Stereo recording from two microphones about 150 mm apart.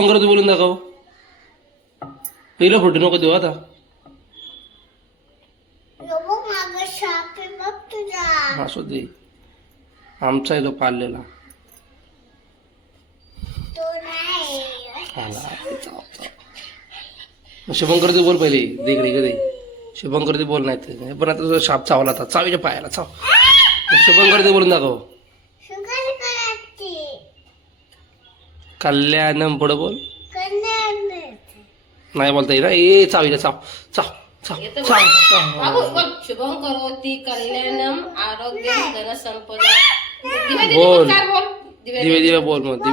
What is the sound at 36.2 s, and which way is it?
Speech, 55° left (ahead or behind).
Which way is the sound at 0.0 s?
45° right (ahead or behind).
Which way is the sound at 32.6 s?
15° right (ahead or behind).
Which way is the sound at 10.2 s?
45° right (ahead or behind).